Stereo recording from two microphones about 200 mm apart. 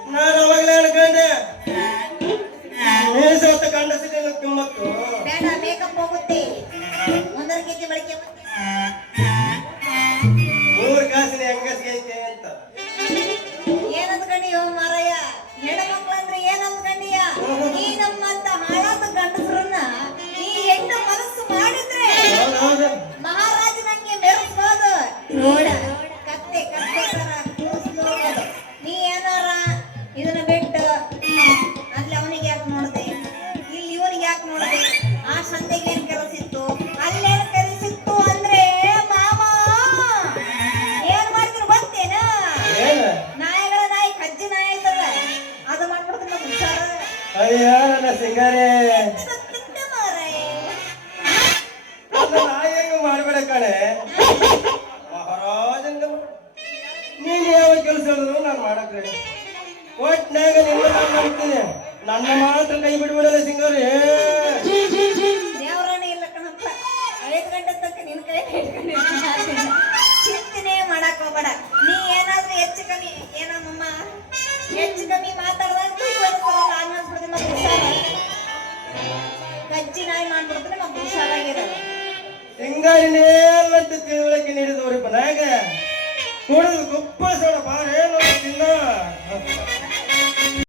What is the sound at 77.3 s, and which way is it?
Music, 60° left (ahead or behind).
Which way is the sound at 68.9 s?
55° left (ahead or behind).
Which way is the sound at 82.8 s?
55° left (ahead or behind).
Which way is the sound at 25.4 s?
60° left (ahead or behind).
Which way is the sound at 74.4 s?
55° left (ahead or behind).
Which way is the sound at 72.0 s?
55° left (ahead or behind).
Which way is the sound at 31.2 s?
55° left (ahead or behind).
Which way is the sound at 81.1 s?
55° left (ahead or behind).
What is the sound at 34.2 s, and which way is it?
Music, 55° left (ahead or behind).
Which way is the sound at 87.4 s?
60° left (ahead or behind).